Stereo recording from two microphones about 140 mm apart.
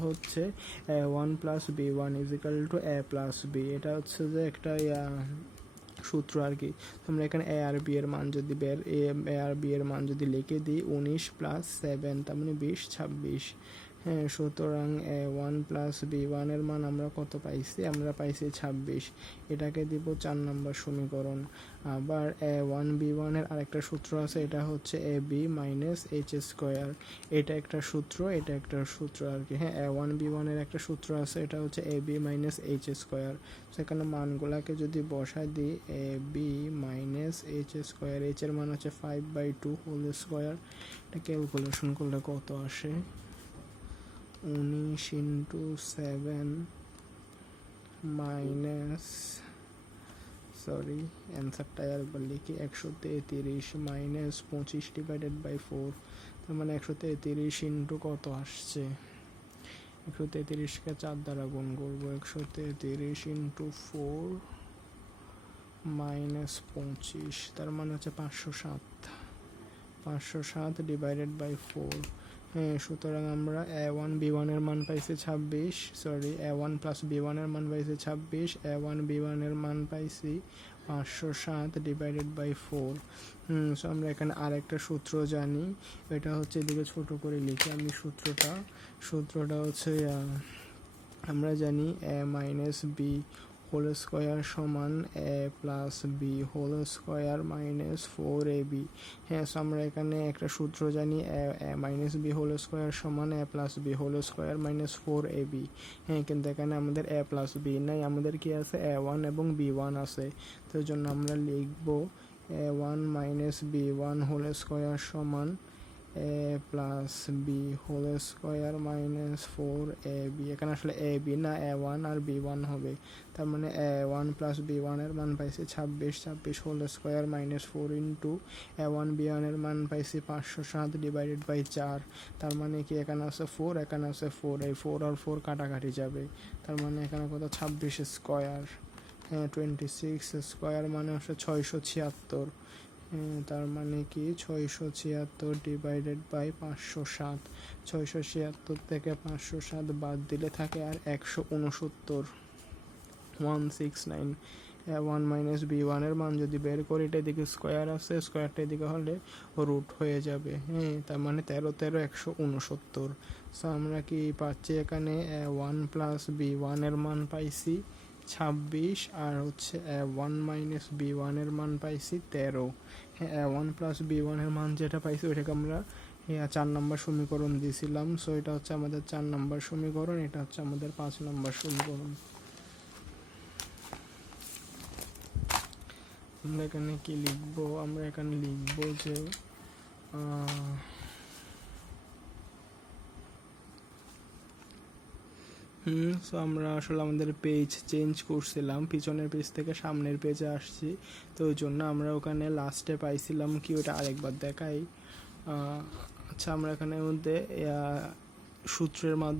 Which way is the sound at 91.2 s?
Centre (ahead or behind).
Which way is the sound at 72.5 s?
5° right (ahead or behind).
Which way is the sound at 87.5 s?
90° left.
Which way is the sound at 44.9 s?
Centre (ahead or behind).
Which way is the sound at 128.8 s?
Centre (ahead or behind).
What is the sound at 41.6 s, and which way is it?
Speech, centre (ahead or behind).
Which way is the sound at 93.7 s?
Centre (ahead or behind).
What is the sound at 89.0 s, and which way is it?
Speech, centre (ahead or behind).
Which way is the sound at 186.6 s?
5° right (ahead or behind).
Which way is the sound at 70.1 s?
Centre (ahead or behind).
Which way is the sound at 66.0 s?
Centre (ahead or behind).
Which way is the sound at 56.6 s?
5° left (ahead or behind).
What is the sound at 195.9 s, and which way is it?
Speech, centre (ahead or behind).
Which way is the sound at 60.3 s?
10° right (ahead or behind).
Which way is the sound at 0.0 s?
10° right (ahead or behind).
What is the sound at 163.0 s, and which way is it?
Speech, centre (ahead or behind).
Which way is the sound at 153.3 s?
Centre (ahead or behind).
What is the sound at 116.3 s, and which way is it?
Speech, 5° right (ahead or behind).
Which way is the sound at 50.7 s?
5° left (ahead or behind).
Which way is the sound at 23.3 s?
5° right (ahead or behind).